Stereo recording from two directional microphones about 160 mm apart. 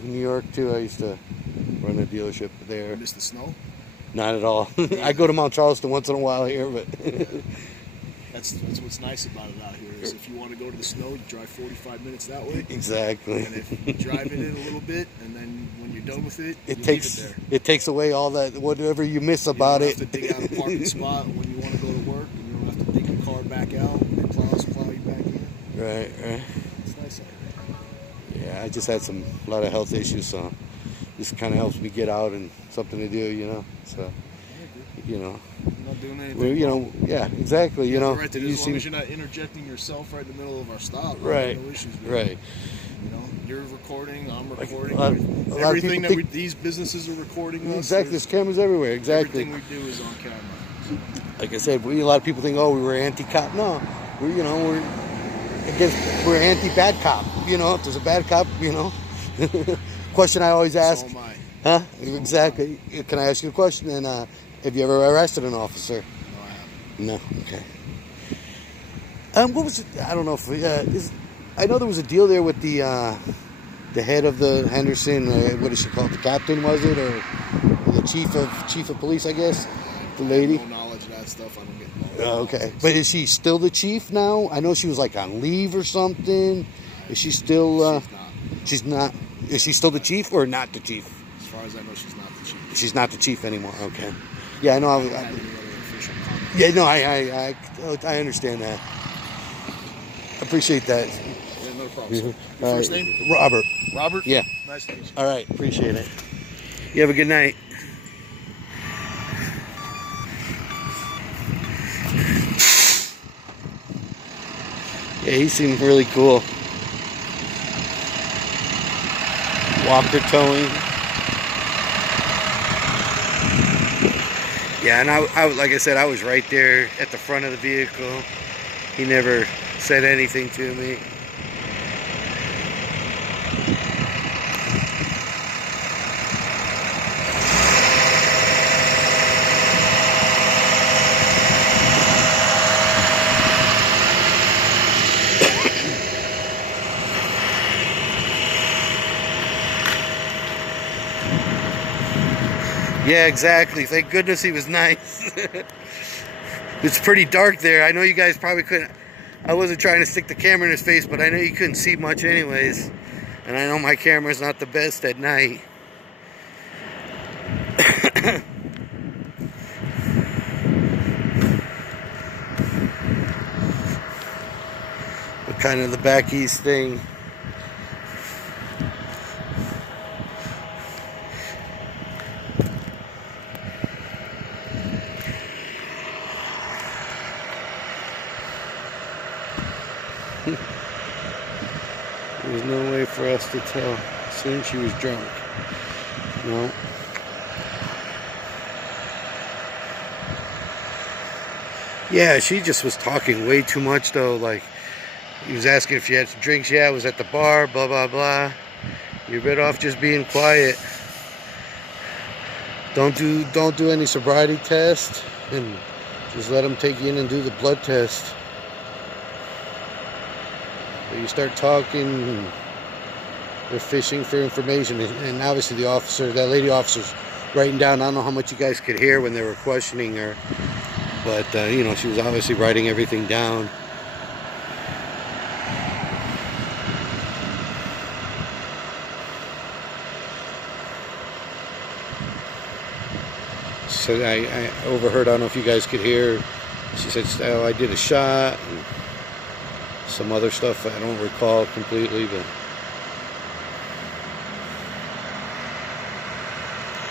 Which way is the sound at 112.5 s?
80° right.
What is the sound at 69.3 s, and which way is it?
Speech, 15° left (ahead or behind).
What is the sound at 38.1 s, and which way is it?
Speech, 85° left.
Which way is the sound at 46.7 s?
75° left (ahead or behind).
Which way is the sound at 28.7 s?
20° left (ahead or behind).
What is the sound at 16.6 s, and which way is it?
Speech, 15° left (ahead or behind).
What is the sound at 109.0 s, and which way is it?
Vehicle, 15° right (ahead or behind).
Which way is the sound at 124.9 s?
5° right (ahead or behind).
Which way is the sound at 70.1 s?
15° left (ahead or behind).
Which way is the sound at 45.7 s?
75° left (ahead or behind).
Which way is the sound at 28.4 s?
15° left (ahead or behind).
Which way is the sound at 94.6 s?
20° left (ahead or behind).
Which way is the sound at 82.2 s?
20° left (ahead or behind).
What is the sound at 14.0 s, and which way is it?
Speech, 75° left (ahead or behind).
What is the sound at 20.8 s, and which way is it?
Speech, 85° left.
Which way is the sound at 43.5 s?
70° left (ahead or behind).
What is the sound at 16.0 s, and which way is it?
Speech, 75° left (ahead or behind).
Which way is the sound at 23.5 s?
80° left.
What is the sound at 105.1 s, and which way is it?
Speech, 5° left (ahead or behind).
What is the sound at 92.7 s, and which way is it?
Speech, 15° left (ahead or behind).